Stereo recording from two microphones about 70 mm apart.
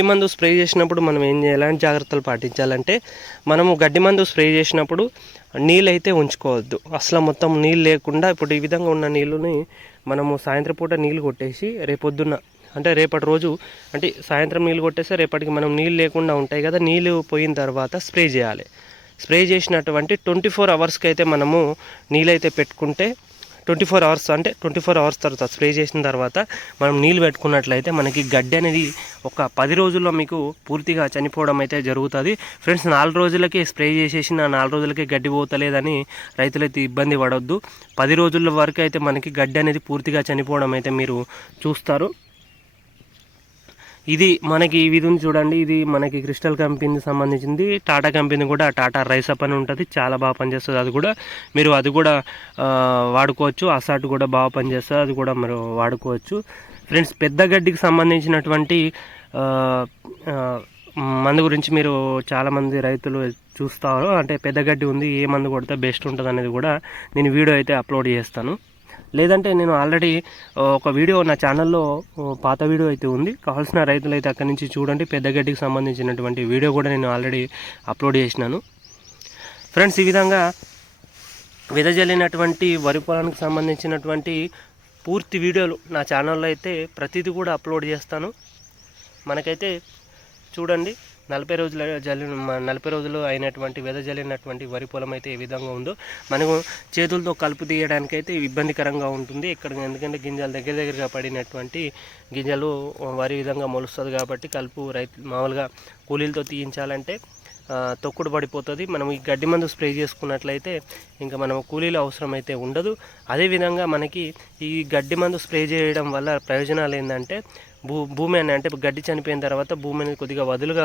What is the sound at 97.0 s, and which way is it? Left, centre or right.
Speech, right.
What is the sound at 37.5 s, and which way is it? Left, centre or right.
Speech, right.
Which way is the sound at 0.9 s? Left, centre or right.
Centre.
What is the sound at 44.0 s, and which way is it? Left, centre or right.
Speech, right.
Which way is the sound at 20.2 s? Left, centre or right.
Right.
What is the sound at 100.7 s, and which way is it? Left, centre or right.
Speech, centre.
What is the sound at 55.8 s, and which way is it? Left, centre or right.
Speech, right.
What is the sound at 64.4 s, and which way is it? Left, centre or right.
Speech, right.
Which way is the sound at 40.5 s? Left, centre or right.
Centre.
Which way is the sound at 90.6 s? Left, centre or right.
Centre.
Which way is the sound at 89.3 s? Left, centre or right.
Centre.